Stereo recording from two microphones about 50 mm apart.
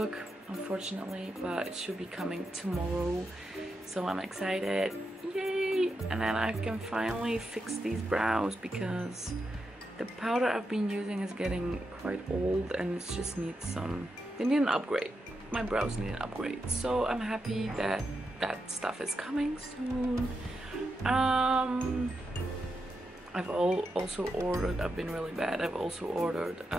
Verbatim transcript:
book, unfortunately, but it should be coming tomorrow, so I'm excited. Yay! And then I can finally fix these brows because the powder I've been using is getting quite old and it just needs some, they need an upgrade. My brows need an upgrade, so I'm happy that that stuff is coming soon. um I've all also ordered, I've been really bad, I've also ordered uh,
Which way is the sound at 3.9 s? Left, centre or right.
Centre.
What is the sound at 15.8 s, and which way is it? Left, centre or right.
Speech, centre.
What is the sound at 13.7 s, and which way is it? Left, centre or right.
Speech, centre.